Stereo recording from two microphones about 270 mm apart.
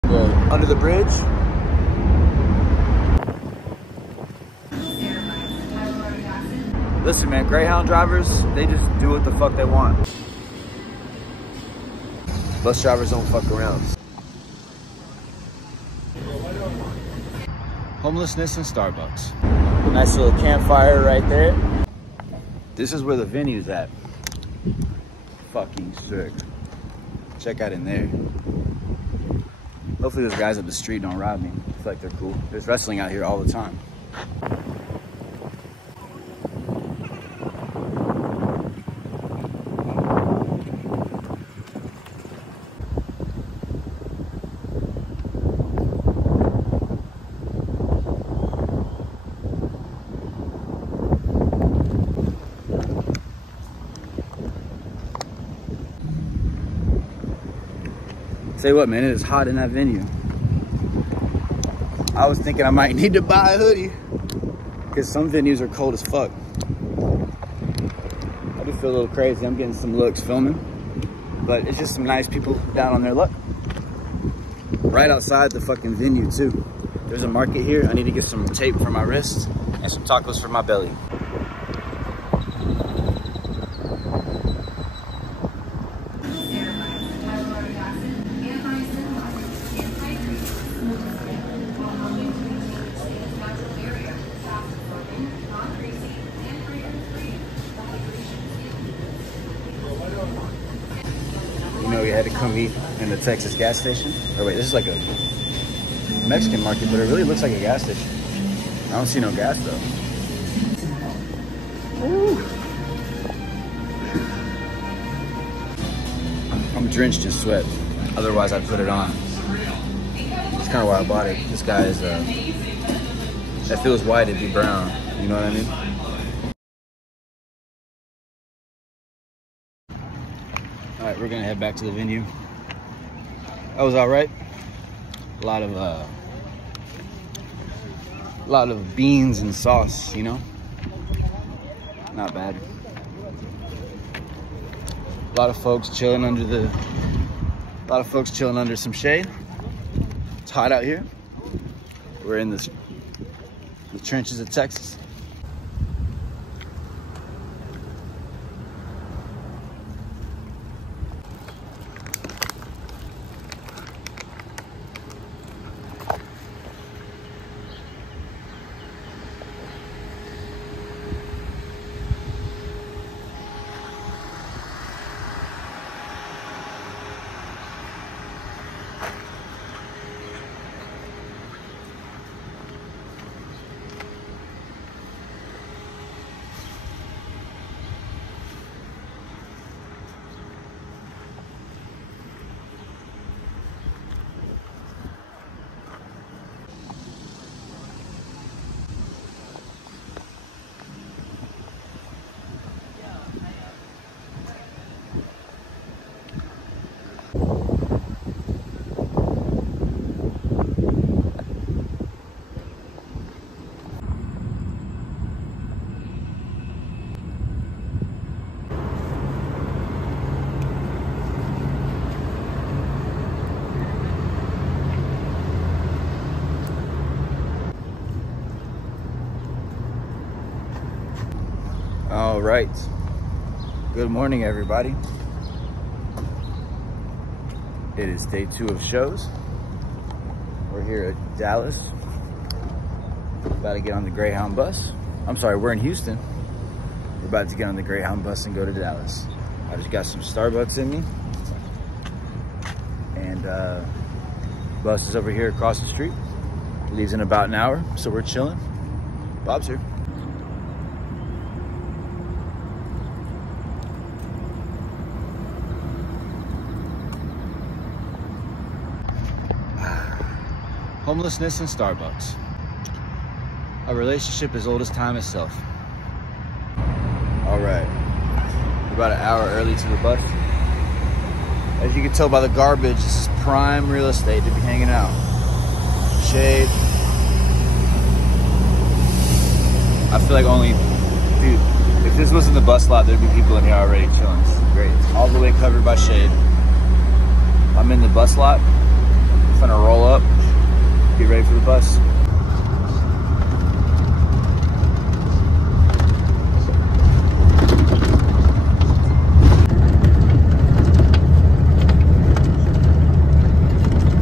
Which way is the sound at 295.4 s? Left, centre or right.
Centre.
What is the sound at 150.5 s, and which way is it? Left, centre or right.
Speech, centre.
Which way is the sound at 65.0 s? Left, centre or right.
Centre.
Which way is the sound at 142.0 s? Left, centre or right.
Centre.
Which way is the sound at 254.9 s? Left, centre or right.
Centre.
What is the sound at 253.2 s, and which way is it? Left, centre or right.
Speech, centre.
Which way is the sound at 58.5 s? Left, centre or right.
Centre.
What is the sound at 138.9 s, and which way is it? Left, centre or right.
Speech, centre.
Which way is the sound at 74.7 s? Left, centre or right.
Centre.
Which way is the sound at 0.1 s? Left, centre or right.
Centre.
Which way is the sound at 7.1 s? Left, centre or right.
Centre.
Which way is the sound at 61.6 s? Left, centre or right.
Centre.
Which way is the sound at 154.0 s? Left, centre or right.
Centre.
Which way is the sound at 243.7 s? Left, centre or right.
Centre.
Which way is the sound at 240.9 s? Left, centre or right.
Centre.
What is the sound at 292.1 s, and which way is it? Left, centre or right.
Speech, centre.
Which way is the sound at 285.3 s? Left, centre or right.
Right.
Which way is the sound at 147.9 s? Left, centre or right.
Centre.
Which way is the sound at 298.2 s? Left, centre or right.
Centre.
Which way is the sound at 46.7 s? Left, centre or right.
Centre.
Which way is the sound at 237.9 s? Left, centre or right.
Centre.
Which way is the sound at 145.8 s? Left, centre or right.
Centre.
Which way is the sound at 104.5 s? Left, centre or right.
Centre.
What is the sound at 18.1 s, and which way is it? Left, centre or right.
Speech, centre.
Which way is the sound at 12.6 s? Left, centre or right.
Centre.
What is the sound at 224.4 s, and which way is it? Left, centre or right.
Vehicle, centre.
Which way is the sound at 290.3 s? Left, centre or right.
Centre.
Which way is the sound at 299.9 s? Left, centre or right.
Centre.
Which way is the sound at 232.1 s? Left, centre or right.
Centre.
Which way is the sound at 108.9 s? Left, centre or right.
Centre.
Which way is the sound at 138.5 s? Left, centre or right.
Centre.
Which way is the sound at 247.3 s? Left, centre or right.
Centre.